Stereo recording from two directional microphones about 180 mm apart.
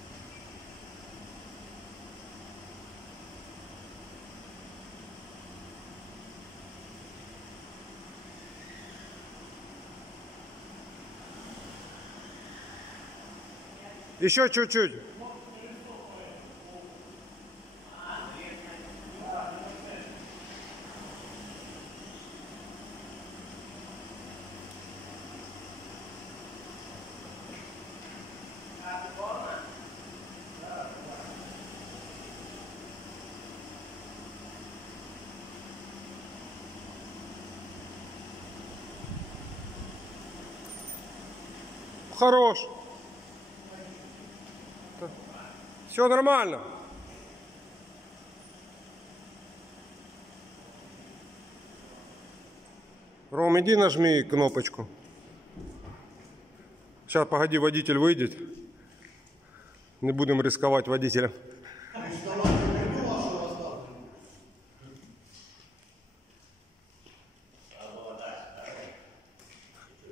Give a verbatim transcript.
Еще чуть-чуть. Хорош. Все нормально. Ром, иди нажми кнопочку. Сейчас, погоди, водитель выйдет. Не будем рисковать водителем.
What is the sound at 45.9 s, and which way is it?
A man's voice, 10° right (ahead or behind).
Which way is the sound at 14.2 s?
15° right (ahead or behind).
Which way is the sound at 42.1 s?
20° right (ahead or behind).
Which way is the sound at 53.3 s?
10° right (ahead or behind).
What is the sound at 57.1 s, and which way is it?
A man's voice, 10° right (ahead or behind).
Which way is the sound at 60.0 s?
10° right (ahead or behind).